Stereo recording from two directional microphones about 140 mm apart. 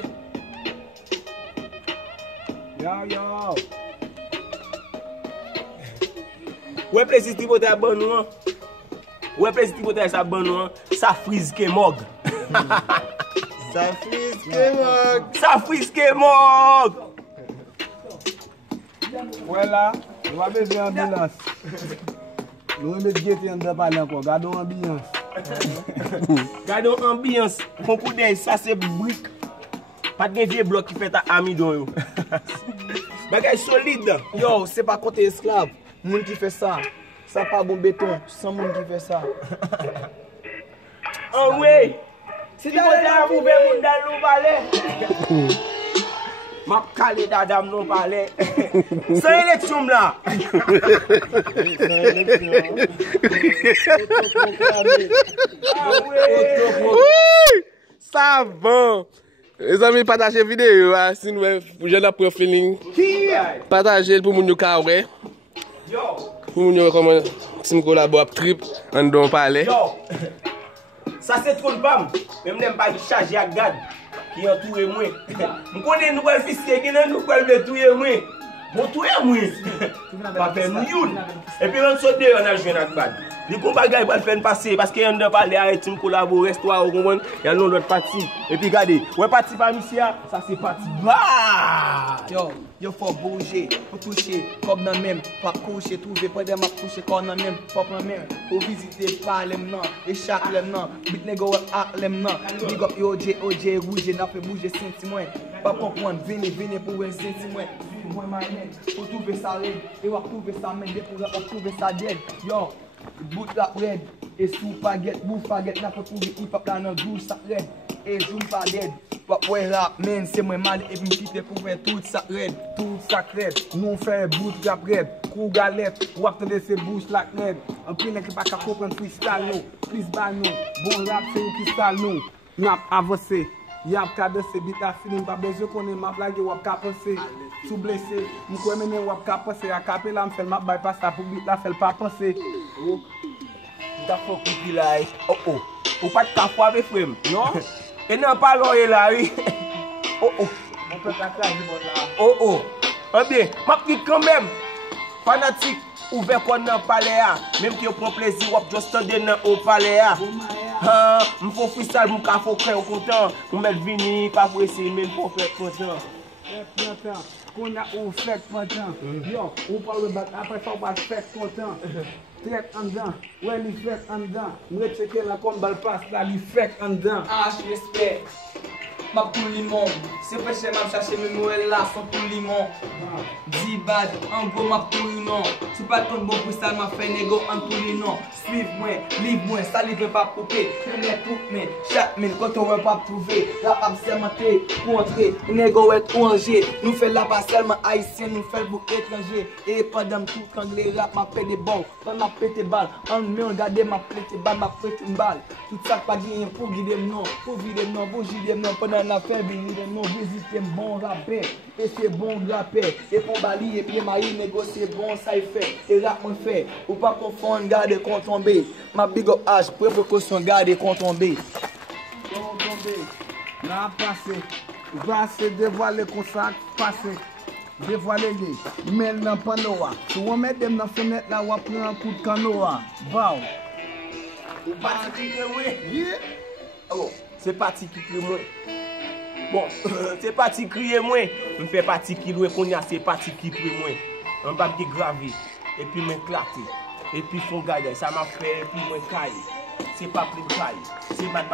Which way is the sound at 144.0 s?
65° right (ahead or behind).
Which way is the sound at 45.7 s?
40° left (ahead or behind).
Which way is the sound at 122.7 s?
55° right (ahead or behind).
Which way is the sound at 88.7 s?
20° right (ahead or behind).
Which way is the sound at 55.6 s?
45° right (ahead or behind).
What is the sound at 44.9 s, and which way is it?
Speech, 15° left (ahead or behind).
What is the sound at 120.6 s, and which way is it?
Music, 55° right (ahead or behind).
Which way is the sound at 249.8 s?
40° left (ahead or behind).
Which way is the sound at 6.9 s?
60° left (ahead or behind).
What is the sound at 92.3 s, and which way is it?
Speech, 10° right (ahead or behind).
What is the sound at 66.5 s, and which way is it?
Speech, 55° right (ahead or behind).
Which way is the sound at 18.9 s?
35° right (ahead or behind).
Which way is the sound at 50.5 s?
20° right (ahead or behind).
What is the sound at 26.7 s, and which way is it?
Speech, 25° right (ahead or behind).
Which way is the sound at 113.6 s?
5° right (ahead or behind).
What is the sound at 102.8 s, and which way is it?
Speech, 5° right (ahead or behind).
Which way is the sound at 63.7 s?
40° right (ahead or behind).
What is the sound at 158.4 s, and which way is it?
Music, 45° right (ahead or behind).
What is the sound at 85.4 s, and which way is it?
A man's voice, 5° right (ahead or behind).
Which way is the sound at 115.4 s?
55° right (ahead or behind).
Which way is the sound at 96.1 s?
90° right.